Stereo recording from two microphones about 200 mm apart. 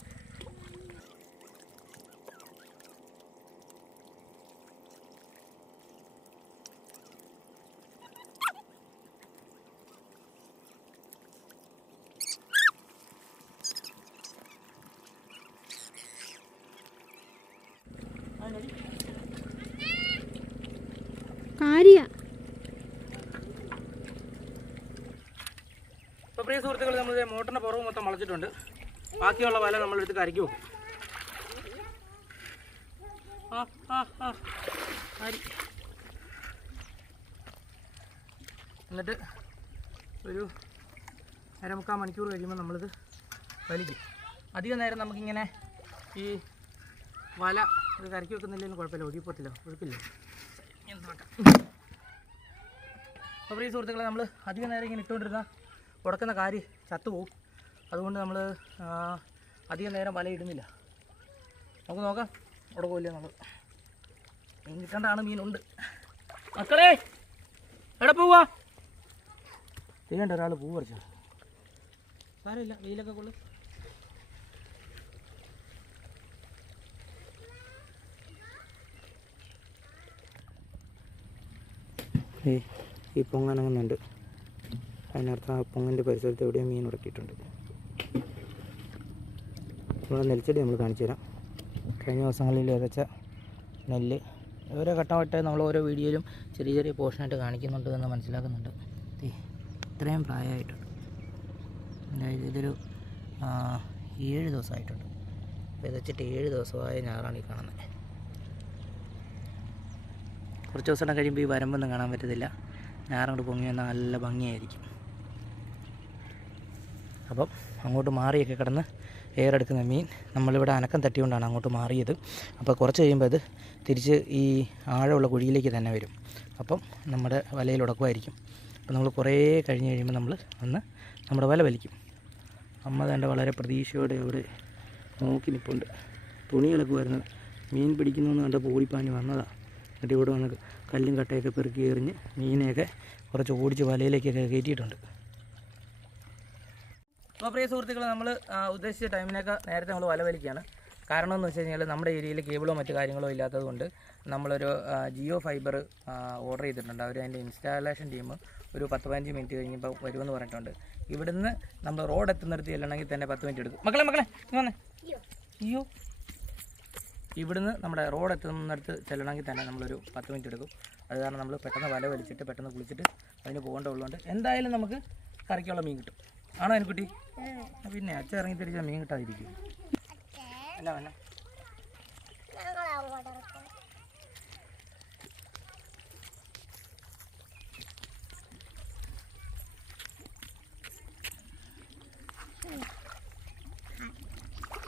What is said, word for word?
കാര്യ അപ്പോൾ പ്രിയ സുഹൃത്തുക്കൾ, നമ്മൾ മോട്ടറിൻ്റെ പുറവ് മൊത്തം വളച്ചിട്ടുണ്ട്. ബാക്കിയുള്ള വല നമ്മളെടുത്ത് കരയ്ക്ക് വെക്കും. ആ ആ ആ എന്നിട്ട് ഒരു അരമുക്കാൽ മണിക്കൂർ കഴിയുമ്പോൾ നമ്മളിത് വലിക്കും. അധികം നേരം നമുക്കിങ്ങനെ ഈ വല ഇത് കരയ്ക്ക് വെക്കുന്നില്ലെങ്കിലും കുഴപ്പമില്ല, ഒഴുകിപ്പോത്തില്ല, ഒഴുക്കില്ല. അപ്പോൾ ഈ സുഹൃത്തുക്കളെ, നമ്മൾ അധികം നേരം ഇങ്ങനെ ഇട്ടുകൊണ്ടിരുന്ന ഉടക്കുന്ന കാരി ചത്തുപോകും. അതുകൊണ്ട് നമ്മൾ അധികം നേരം വല ഇടുന്നില്ല. നമുക്ക് നോക്കാം ഉടക്കില്ല. നമ്മൾ മീൻ കിട്ടേണ്ടതാണ്, മീനുണ്ട്. മക്കളെ എവിടെ പോവാ? ചെയ്യണ്ട, ഒരാൾ പൂ പറിച്ച സാരമില്ല, വെയിലൊക്കെ കൊള്ളു. ഈ പൊങ്ങനങ്ങുന്നുണ്ട്. അതിനർത്ഥം ആ പൊങ്ങൻ്റെ പരിസരത്ത് എവിടെയും മീൻ ഉടക്കിയിട്ടുണ്ട്. നമ്മൾ നെൽച്ചെടി നമ്മൾ കാണിച്ചു തരാം. കഴിഞ്ഞ ദിവസങ്ങളിൽ വിതച്ച നെല്ല് ഓരോ ഘട്ടമായിട്ട് നമ്മൾ ഓരോ വീഡിയോയിലും ചെറിയ ചെറിയ പോർഷനായിട്ട് കാണിക്കുന്നുണ്ട് എന്ന് മനസ്സിലാക്കുന്നുണ്ട്. ഇത്രയും പ്രായമായിട്ടുണ്ട്. അതായത് ഇതൊരു ഏഴ് ദിവസമായിട്ടുണ്ട്. വിതച്ചിട്ട് ഏഴ് ദിവസമായ ഞാറാണ് ഈ കാണുന്നത്. കുറച്ച് ദിവസം കഴിയുമ്പോൾ ഈ വരമ്പൊന്നും കാണാൻ പറ്റത്തില്ല. ഞാറങ്ങോട്ട് പൊങ്ങി വന്നാൽ നല്ല ഭംഗിയായിരിക്കും. അപ്പം അങ്ങോട്ട് മാറിയൊക്കെ കിടന്ന് എയറെടുക്കുന്ന മീൻ നമ്മളിവിടെ അനക്കം തട്ടിക്കൊണ്ടാണ് അങ്ങോട്ട് മാറിയത്. അപ്പോൾ കുറച്ച് കഴിയുമ്പോൾ അത് തിരിച്ച് ഈ ആഴമുള്ള കുഴിയിലേക്ക് തന്നെ വരും. അപ്പം നമ്മുടെ വലയിൽ ഉടക്കുമായിരിക്കും. അപ്പോൾ നമ്മൾ കുറേ കഴിഞ്ഞ് കഴിയുമ്പോൾ നമ്മൾ ഒന്ന് നമ്മുടെ വല വലിക്കും. അമ്മ തന്നെ വളരെ പ്രതീക്ഷയോടെ ഇവിടെ നോക്കി നിൽപ്പുണ്ട്. തുണികളൊക്കെ വരുന്നത് മീൻ പിടിക്കുന്നതെന്ന് കണ്ടപ്പോൾ ഓടിപ്പാഞ്ഞ് വന്നതാണ്. എന്നിട്ട് ഇവിടെ വന്ന് കല്ലും കട്ടയൊക്കെ പെറുക്കി എറിഞ്ഞ് മീനെയൊക്കെ കുറച്ച് ഓടിച്ച് വലയിലേക്കൊക്കെ കയറ്റിയിട്ടുണ്ട്. അപ്പോൾ പ്രിയ സുഹൃത്തുക്കൾ, നമ്മൾ ഉദ്ദേശിച്ച ടൈമിനൊക്കെ നേരത്തെ നമ്മൾ വല വലിക്കുകയാണ്. കാരണം എന്ന് വെച്ച് കഴിഞ്ഞാൽ നമ്മുടെ ഏരിയയിൽ കേബിളോ മറ്റു കാര്യങ്ങളോ ഇല്ലാത്തത് കൊണ്ട് നമ്മളൊരു ജിയോ ഫൈബർ ഓർഡർ ചെയ്തിട്ടുണ്ട്. അവർ അതിൻ്റെ ഇൻസ്റ്റാളേഷൻ ടീം ഒരു പത്ത് പതിനഞ്ച് മിനിറ്റ് കഴിഞ്ഞപ്പോൾ വരുമെന്ന് പറഞ്ഞിട്ടുണ്ട്. ഇവിടുന്ന് നമ്മൾ റോഡ് എത്തുന്നിടത്ത് ചെല്ലണമെങ്കിൽ തന്നെ പത്ത് മിനിറ്റ് എടുക്കും. മക്കളെ മക്കളെ വന്നേ. അയ്യോ, ഇവിടുന്ന് നമ്മുടെ റോഡ് എത്തുന്നിടത്ത് ചെല്ലണമെങ്കിൽ തന്നെ നമ്മളൊരു പത്ത് മിനിറ്റ് എടുക്കും. അത് കാരണം നമ്മൾ പെട്ടെന്ന് വല വലിച്ചിട്ട് പെട്ടെന്ന് കുളിച്ചിട്ട് അതിന് പോകേണ്ടതുള്ളതുകൊണ്ട് എന്തായാലും നമുക്ക് കറിക്കുള്ള മീൻ കിട്ടും. ആണോ അതിനെക്കുട്ടി? പിന്നെ അച്ഛൻ ഇറങ്ങി തിരിച്ചാൽ മീൻ കിട്ടാതിരിക്കും. എന്നാ വേണ്ട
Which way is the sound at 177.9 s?
5° right (ahead or behind).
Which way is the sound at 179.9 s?
Centre (ahead or behind).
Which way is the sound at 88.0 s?
35° right (ahead or behind).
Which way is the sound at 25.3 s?
10° left (ahead or behind).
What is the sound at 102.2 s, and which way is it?
Speech, 10° right (ahead or behind).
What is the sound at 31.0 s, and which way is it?
Splash, 5° right (ahead or behind).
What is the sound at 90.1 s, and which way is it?
Speech, 10° left (ahead or behind).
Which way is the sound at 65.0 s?
10° left (ahead or behind).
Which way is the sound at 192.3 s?
5° left (ahead or behind).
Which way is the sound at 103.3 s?
10° right (ahead or behind).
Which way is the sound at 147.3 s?
Centre (ahead or behind).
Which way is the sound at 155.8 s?
10° right (ahead or behind).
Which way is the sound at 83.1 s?
10° left (ahead or behind).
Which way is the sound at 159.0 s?
10° left (ahead or behind).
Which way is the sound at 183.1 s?
15° right (ahead or behind).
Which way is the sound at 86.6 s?
10° left (ahead or behind).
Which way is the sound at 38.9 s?
5° left (ahead or behind).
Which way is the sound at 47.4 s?
5° left (ahead or behind).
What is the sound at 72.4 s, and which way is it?
Speech, 70° left (ahead or behind).